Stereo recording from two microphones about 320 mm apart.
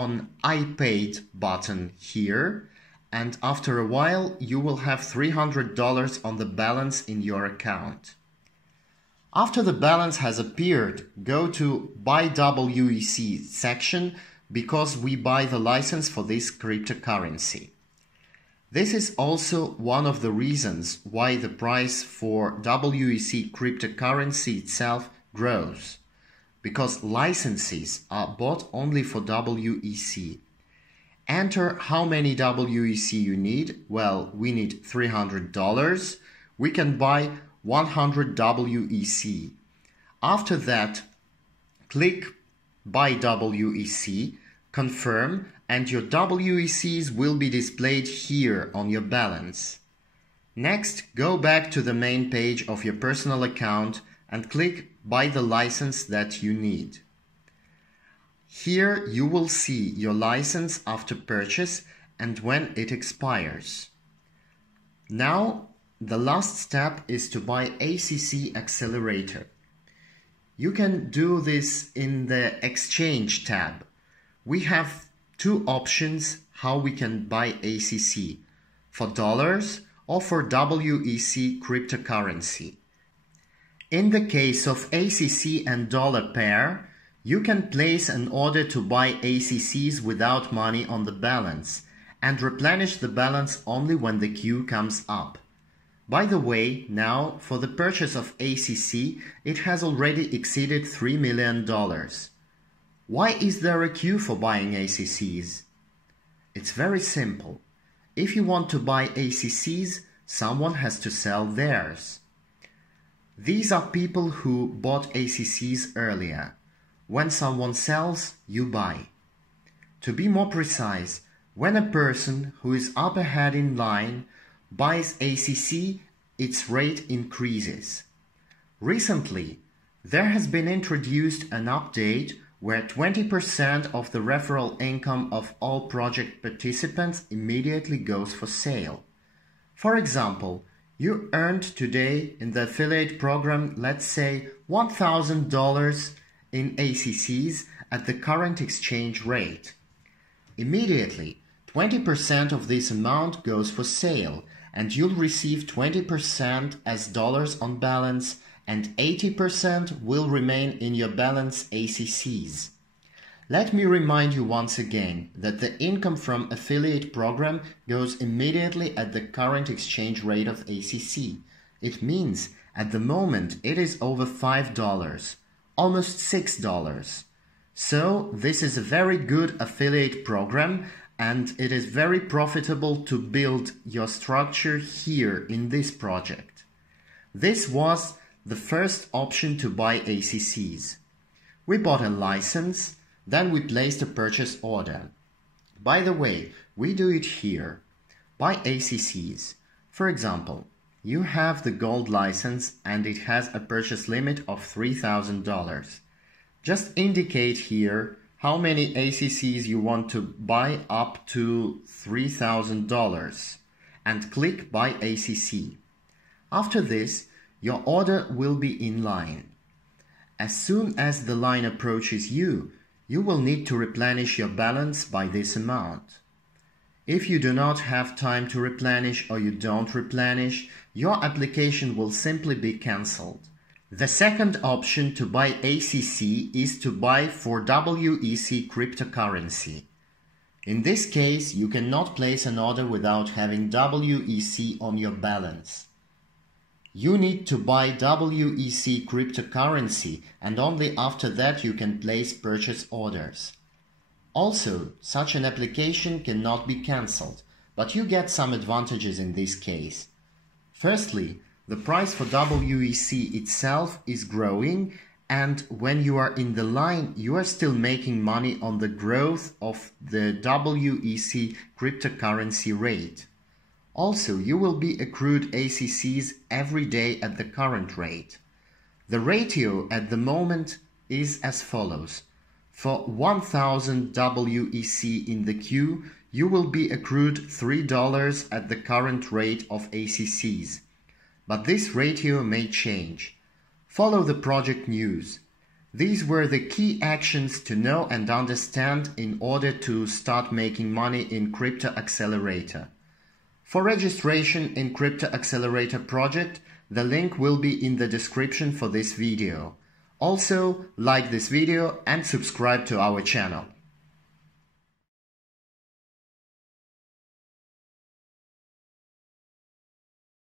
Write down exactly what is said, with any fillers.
on I paid button here, and after a while you will have three hundred dollars on the balance in your account. After the balance has appeared, go to Buy W E C section because we buy the license for this cryptocurrency. This is also one of the reasons why the price for W E C cryptocurrency itself grows, because licenses are bought only for W E C. Enter how many W E C you need. Well, we need three hundred dollars. We can buy one hundred W E C. After that, click Buy W E C, confirm, and your W E Cs will be displayed here on your balance. Next, go back to the main page of your personal account and click Buy the license that you need. Here you will see your license after purchase and when it expires. Now, the last step is to buy A C C Accelerator. You can do this in the Exchange tab. We have two options how we can buy A C C, for dollars or for W E C cryptocurrency. In the case of A C C and dollar pair, you can place an order to buy A C Cs without money on the balance and replenish the balance only when the queue comes up. By the way, now for the purchase of A C C, it has already exceeded three million dollars. Why is there a queue for buying A C Cs? It's very simple. If you want to buy A C Cs, someone has to sell theirs. These are people who bought A C Cs earlier. When someone sells, you buy. To be more precise, when a person who is up ahead in line buys A C C, its rate increases. Recently, there has been introduced an update where twenty percent of the referral income of all project participants immediately goes for sale. For example, you earned today in the affiliate program, let's say one thousand dollars in A C Cs at the current exchange rate. Immediately, twenty percent of this amount goes for sale, and you'll receive twenty percent as dollars on balance, and eighty percent will remain in your balance A C Cs. Let me remind you once again that the income from affiliate program goes immediately at the current exchange rate of A C C. It means at the moment it is over five dollars, almost six dollars. So this is a very good affiliate program, and it is very profitable to build your structure here in this project. This was the first option to buy A C Cs. We bought a license, then we placed a purchase order. By the way, we do it here. Buy A C Cs. For example, you have the gold license and it has a purchase limit of three thousand dollars. Just indicate here how many A C Cs you want to buy up to three thousand dollars and click Buy A C C. After this, your order will be in line. As soon as the line approaches you, you will need to replenish your balance by this amount. If you do not have time to replenish or you don't replenish, your application will simply be cancelled. The second option to buy A C C is to buy for W E C cryptocurrency. In this case, you cannot place an order without having W E C on your balance. You need to buy W E C cryptocurrency, and only after that you can place purchase orders. Also, such an application cannot be cancelled, but you get some advantages in this case. Firstly, the price for W E C itself is growing, and when you are in the line, you are still making money on the growth of the W E C cryptocurrency rate. Also, you will be accrued A C Cs every day at the current rate. The ratio at the moment is as follows. For one thousand W E C in the queue, you will be accrued three dollars at the current rate of A C Cs. But this ratio may change. Follow the project news. These were the key actions to know and understand in order to start making money in Crypto Accelerator. For registration in Crypto Accelerator project, the link will be in the description for this video. Also, like this video and subscribe to our channel.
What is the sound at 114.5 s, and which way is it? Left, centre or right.
Speech, centre.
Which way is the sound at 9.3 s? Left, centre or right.
Centre.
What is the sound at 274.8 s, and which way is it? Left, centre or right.
Speech, centre.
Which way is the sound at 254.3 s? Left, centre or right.
Centre.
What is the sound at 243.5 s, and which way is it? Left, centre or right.
Speech, right.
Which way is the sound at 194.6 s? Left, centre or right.
Right.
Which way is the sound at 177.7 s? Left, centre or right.
Centre.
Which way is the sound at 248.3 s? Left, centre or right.
Right.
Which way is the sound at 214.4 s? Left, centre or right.
Centre.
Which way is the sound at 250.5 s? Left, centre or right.
Right.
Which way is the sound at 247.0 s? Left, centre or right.
Centre.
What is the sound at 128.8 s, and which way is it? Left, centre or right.
Speech, centre.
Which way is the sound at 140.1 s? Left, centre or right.
Centre.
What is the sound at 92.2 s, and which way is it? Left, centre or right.
Speech, centre.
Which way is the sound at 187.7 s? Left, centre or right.
Centre.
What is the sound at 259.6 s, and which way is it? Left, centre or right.
Speech, right.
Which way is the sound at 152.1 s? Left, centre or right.
Centre.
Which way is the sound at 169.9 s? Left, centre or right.
Centre.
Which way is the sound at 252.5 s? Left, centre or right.
Right.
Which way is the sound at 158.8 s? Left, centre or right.
Right.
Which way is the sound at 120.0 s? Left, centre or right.
Centre.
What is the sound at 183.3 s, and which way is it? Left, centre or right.
Speech, centre.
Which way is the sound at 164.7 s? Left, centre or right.
Right.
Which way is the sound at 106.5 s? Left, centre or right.
Centre.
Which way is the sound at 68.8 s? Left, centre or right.
Centre.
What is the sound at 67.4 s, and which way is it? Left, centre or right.
Speech, centre.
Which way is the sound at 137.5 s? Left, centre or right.
Centre.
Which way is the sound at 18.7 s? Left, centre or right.
Centre.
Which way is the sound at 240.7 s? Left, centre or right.
Centre.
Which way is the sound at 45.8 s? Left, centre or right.
Centre.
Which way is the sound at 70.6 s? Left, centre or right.
Centre.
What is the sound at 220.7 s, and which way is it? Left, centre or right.
Speech, centre.